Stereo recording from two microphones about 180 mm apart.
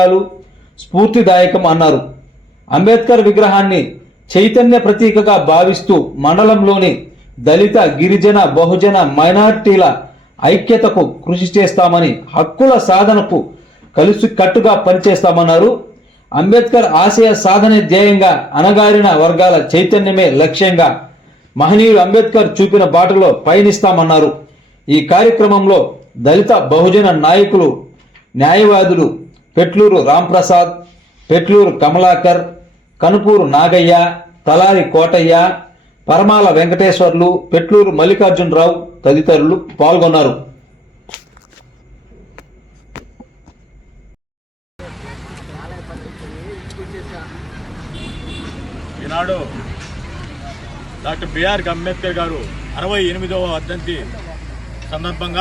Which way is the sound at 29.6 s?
25° left (ahead or behind).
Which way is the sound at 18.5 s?
30° left (ahead or behind).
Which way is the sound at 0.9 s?
30° left (ahead or behind).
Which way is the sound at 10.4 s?
30° left (ahead or behind).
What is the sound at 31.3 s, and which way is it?
A man's voice, 30° left (ahead or behind).